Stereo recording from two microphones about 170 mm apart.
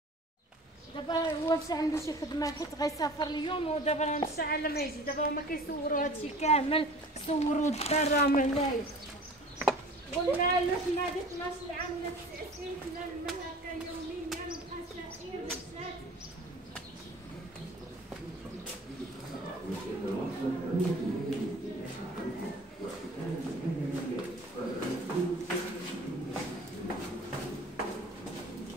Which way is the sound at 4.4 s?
60° left (ahead or behind).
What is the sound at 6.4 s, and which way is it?
A woman's voice, 35° left (ahead or behind).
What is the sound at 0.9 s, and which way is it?
A woman's voice, 25° left (ahead or behind).